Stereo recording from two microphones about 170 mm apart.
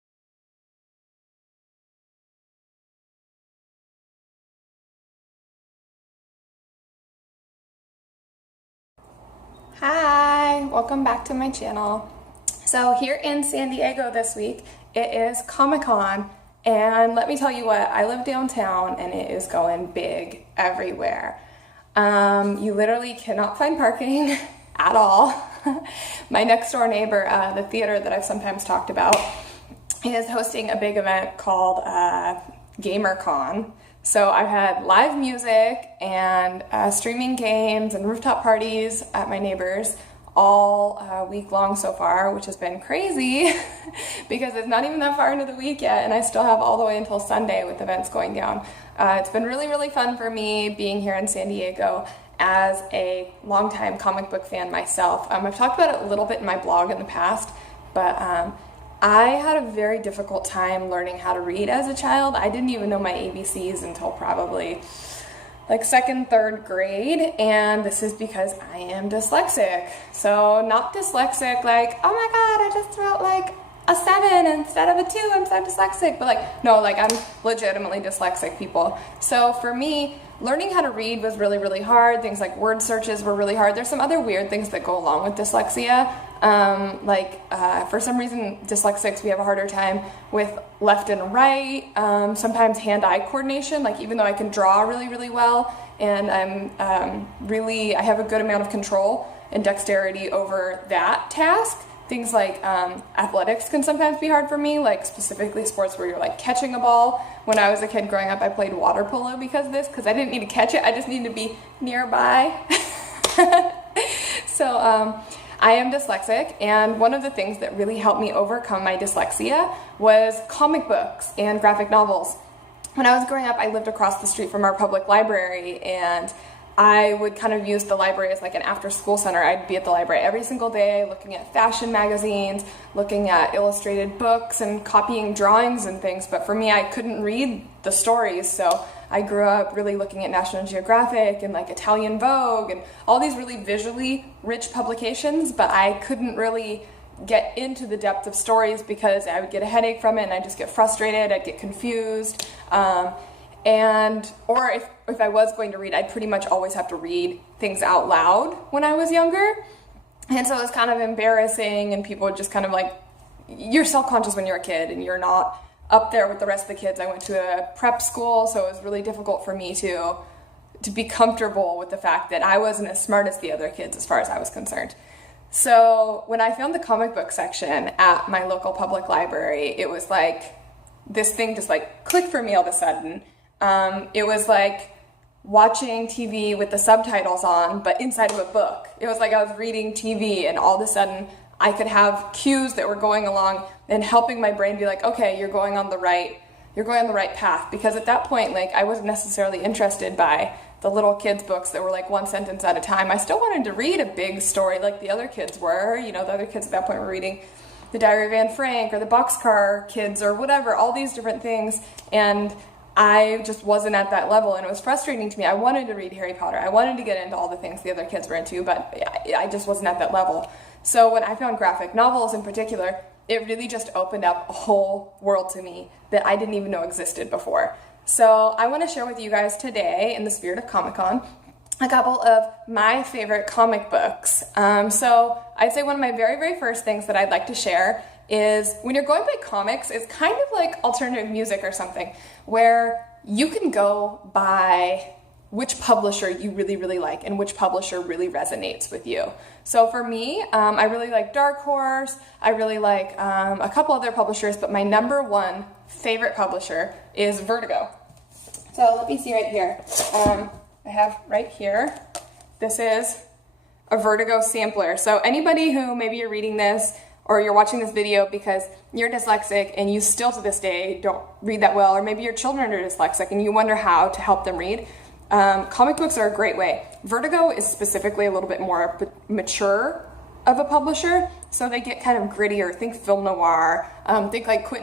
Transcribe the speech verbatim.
Hi, welcome back to my channel. So here in San Diego this week, it is Comic-Con, and let me tell you what, I live downtown and it is going big everywhere. Um, you literally cannot find parking at all. My next door neighbor, uh, the theater that I've sometimes talked about, is hosting a big event called uh, GamerCon. So I've had live music and uh, streaming games and rooftop parties at my neighbors all uh, week long so far, which has been crazy because it's not even that far into the week yet and I still have all the way until Sunday with events going down. Uh, it's been really, really fun for me being here in San Diego as a longtime comic book fan myself. Um, I've talked about it a little bit in my blog in the past, but um, I had a very difficult time learning how to read as a child. I didn't even know my A B Cs until probably like second, third grade, and this is because I am dyslexic. So not dyslexic like, oh my god, I just wrote like a seven instead of a two, I'm so dyslexic, but like, no, like I'm legitimately dyslexic, people. So for me, learning how to read was really, really hard. Things like word searches were really hard. There's some other weird things that go along with dyslexia. Um, like, uh, for some reason, dyslexics, we have a harder time with left and right, um, sometimes hand-eye coordination, like even though I can draw really, really well, and I'm um, really, I have a good amount of control and dexterity over that task. Things like um, athletics can sometimes be hard for me, like specifically sports where you're like catching a ball. When I was a kid growing up, I played water polo because of this, because I didn't need to catch it, I just needed to be nearby. So um, I am dyslexic, and one of the things that really helped me overcome my dyslexia was comic books and graphic novels. When I was growing up, I lived across the street from our public library, and I would kind of use the library as like an after-school center. I'd be at the library every single day looking at fashion magazines, looking at illustrated books and copying drawings and things, but for me I couldn't read the stories, so I grew up really looking at National Geographic and like Italian Vogue and all these really visually rich publications, but I couldn't really get into the depth of stories because I would get a headache from it and I'd just get frustrated, I'd get confused. Um, And, or if, if I was going to read, I'd pretty much always have to read things out loud when I was younger. And so it was kind of embarrassing, and people would just kind of like, you're self-conscious when you're a kid and you're not up there with the rest of the kids. I went to a prep school, so it was really difficult for me to, to be comfortable with the fact that I wasn't as smart as the other kids as far as I was concerned. So when I found the comic book section at my local public library, it was like, this thing just like clicked for me all of a sudden. Um, it was like watching T V with the subtitles on, but inside of a book. It was like I was reading T V, and all of a sudden I could have cues that were going along and helping my brain be like, okay, you're going on the right, you're going on the right path. Because at that point, like, I wasn't necessarily interested by the little kids' books that were like one sentence at a time. I still wanted to read a big story like the other kids were. You know, the other kids at that point were reading The Diary of Anne Frank or the Boxcar Kids or whatever, all these different things. And I just wasn't at that level, and it was frustrating to me. I wanted to read Harry Potter. I wanted to get into all the things the other kids were into, but I just wasn't at that level. So when I found graphic novels in particular, it really just opened up a whole world to me that I didn't even know existed before. So I want to share with you guys today, in the spirit of Comic-Con, a couple of my favorite comic books. Um, so I'd say one of my very, very first things that I'd like to share is when you're going by comics, it's kind of like alternative music or something, where you can go by which publisher you really, really like and which publisher really resonates with you. So for me, um, I really like Dark Horse, I really like um, a couple other publishers, but my number one favorite publisher is Vertigo. So let me see right here. Um, I have right here, this is a Vertigo sampler. So anybody who maybe you're reading this or you're watching this video because you're dyslexic and you still to this day don't read that well, or maybe your children are dyslexic and you wonder how to help them read, um, comic books are a great way. Vertigo is specifically a little bit more mature of a publisher, so they get kind of grittier. Think film noir, um, think like Quentin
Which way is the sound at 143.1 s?
Centre (ahead or behind).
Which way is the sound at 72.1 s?
5° left (ahead or behind).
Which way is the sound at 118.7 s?
5° left (ahead or behind).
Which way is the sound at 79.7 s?
5° left (ahead or behind).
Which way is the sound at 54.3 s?
5° left (ahead or behind).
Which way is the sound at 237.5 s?
Centre (ahead or behind).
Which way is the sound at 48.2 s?
Centre (ahead or behind).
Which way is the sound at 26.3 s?
5° left (ahead or behind).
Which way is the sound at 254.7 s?
5° left (ahead or behind).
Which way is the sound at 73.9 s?
Centre (ahead or behind).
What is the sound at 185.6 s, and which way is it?
Speech, 5° left (ahead or behind).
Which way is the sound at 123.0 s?
Centre (ahead or behind).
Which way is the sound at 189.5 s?
Centre (ahead or behind).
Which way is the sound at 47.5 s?
Centre (ahead or behind).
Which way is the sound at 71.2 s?
Centre (ahead or behind).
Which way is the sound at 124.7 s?
5° left (ahead or behind).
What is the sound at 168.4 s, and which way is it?
Speech, 5° left (ahead or behind).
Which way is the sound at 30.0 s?
5° left (ahead or behind).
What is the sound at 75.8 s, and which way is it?
Speech, centre (ahead or behind).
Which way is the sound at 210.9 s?
5° left (ahead or behind).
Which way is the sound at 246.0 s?
5° left (ahead or behind).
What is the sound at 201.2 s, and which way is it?
A woman's voice, 5° left (ahead or behind).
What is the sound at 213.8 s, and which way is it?
A woman's voice, centre (ahead or behind).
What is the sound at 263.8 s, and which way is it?
A woman's voice, centre (ahead or behind).